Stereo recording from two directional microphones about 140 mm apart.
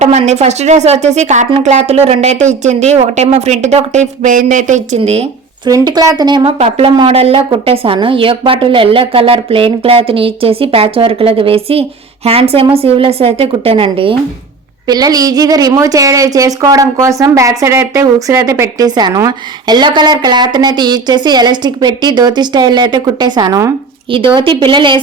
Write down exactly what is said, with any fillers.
మంది. First dress వచ్చేసి cotton క్లాత్లు రెండు అయితే ఇచ్చింది. ఒకటేమో ప్రింట్ది, ఒకటి ప్లెయిన్ అయితే ఇచ్చింది. ఫ్రంట్ క్లాత్నేమో పప్ల మోడల్లో కుట్టేశాను. Yoke bottle yellow colour plain క్లాత్ని ఇచ్చేసి ప్యాచ్ వర్క్లోకి వేసి హ్యాండ్స్ ఏమో సీవ్లెస్ అయితే కుట్టానండి. పిల్లలు ఈజీగా రిమూవ్ చేయ చేసుకోవడం కోసం బ్యాక్ సైడ్ అయితే హుక్స్ అయితే పెట్టేశాను. ఎల్లో కలర్ క్లాత్ని అయితే యూజ్ చేసి ఎలాస్టిక్ పెట్టి ధోతి స్టైల్ అయితే కుట్టేశాను. ఈ ధోతి పిల్లలు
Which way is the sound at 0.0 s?
55° right (ahead or behind).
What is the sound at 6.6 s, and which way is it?
A woman's voice, 45° right (ahead or behind).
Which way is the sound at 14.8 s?
25° right (ahead or behind).